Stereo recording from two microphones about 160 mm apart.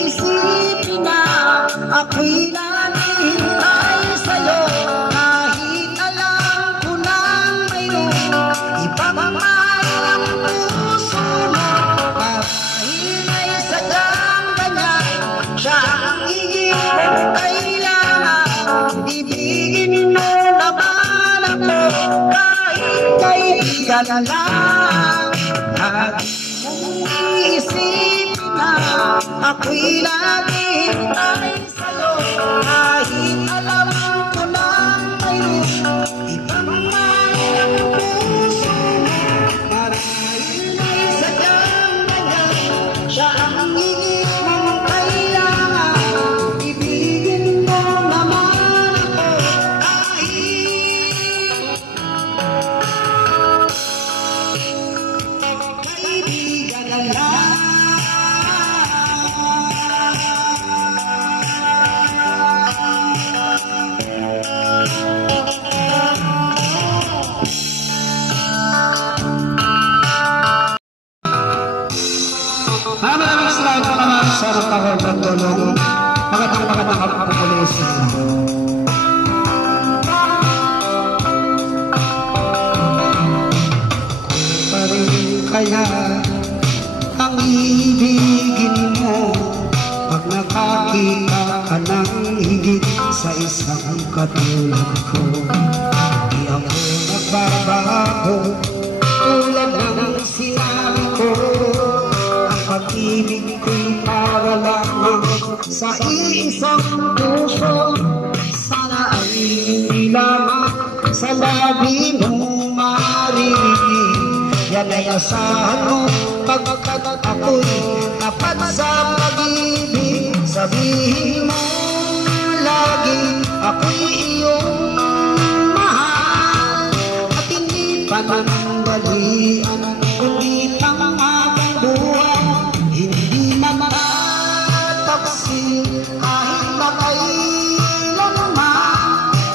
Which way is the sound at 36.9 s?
45° left (ahead or behind).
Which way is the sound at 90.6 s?
Centre (ahead or behind).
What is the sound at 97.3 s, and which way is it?
Music, centre (ahead or behind).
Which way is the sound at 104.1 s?
15° left (ahead or behind).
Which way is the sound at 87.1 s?
Centre (ahead or behind).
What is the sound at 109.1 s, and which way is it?
Music, 10° left (ahead or behind).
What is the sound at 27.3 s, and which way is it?
Music, centre (ahead or behind).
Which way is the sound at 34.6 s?
25° left (ahead or behind).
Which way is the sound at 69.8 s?
5° right (ahead or behind).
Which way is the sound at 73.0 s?
5° right (ahead or behind).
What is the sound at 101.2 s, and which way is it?
Music, 15° left (ahead or behind).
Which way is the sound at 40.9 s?
60° left (ahead or behind).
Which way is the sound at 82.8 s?
10° left (ahead or behind).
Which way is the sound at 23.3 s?
Centre (ahead or behind).